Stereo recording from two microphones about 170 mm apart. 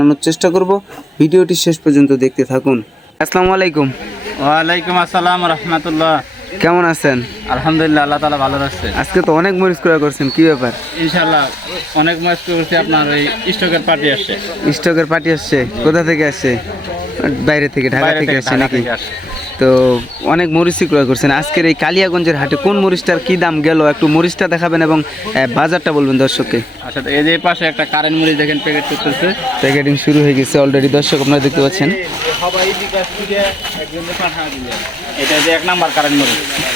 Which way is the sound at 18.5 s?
Centre (ahead or behind).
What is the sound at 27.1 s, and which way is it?
Speech, 10° left (ahead or behind).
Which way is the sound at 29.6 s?
5° right (ahead or behind).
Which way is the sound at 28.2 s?
55° right (ahead or behind).